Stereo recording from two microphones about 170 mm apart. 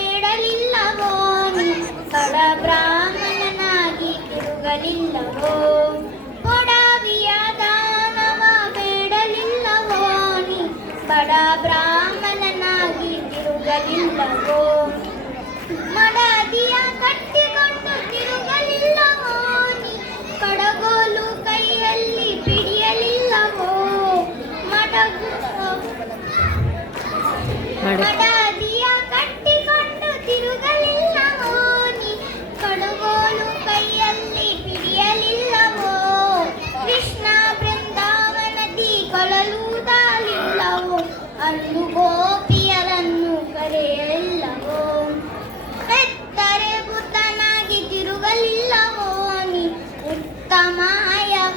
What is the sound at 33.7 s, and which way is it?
Music, 15° right (ahead or behind).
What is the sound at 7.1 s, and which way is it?
Child singing, 15° right (ahead or behind).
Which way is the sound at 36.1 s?
15° right (ahead or behind).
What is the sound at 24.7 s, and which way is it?
Chatter, 15° right (ahead or behind).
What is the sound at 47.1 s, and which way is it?
Child singing, 15° right (ahead or behind).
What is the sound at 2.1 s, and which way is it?
Child singing, 15° right (ahead or behind).